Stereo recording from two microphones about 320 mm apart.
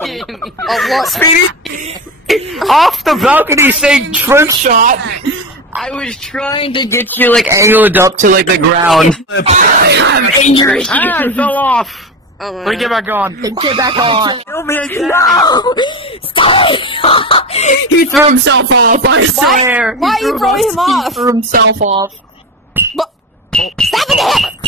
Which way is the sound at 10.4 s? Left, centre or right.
Centre.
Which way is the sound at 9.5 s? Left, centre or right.
Right.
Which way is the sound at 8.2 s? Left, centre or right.
Right.